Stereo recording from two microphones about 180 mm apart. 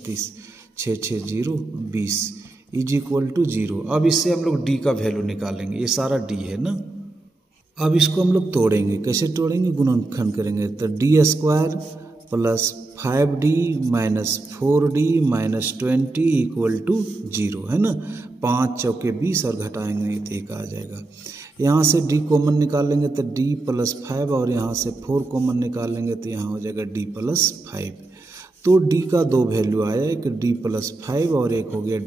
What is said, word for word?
तीस छः छः जीरो बीस इज इक्वल टू जीरो। अब इससे हम लोग डी का वैल्यू निकालेंगे, ये सारा डी है ना। अब इसको हम लोग तोड़ेंगे, कैसे तोड़ेंगे, गुणनखंड करेंगे। तो D square plus five D minus four D minus twenty equal to zero, है ना। पाँच चौके बीस और घटाएंगे तो एक आ जाएगा। यहाँ से डी कॉमन निकालेंगे तो डी प्लस फाइव और यहाँ से फोर कॉमन निकालेंगे तो यहाँ हो जाएगा डी प्लस फाइव। तो डी का दो वैल्यू आया, एक डी प्लस फाइव और एक हो गया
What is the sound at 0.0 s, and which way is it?
A man's voice, 15° right (ahead or behind).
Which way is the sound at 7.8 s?
Centre (ahead or behind).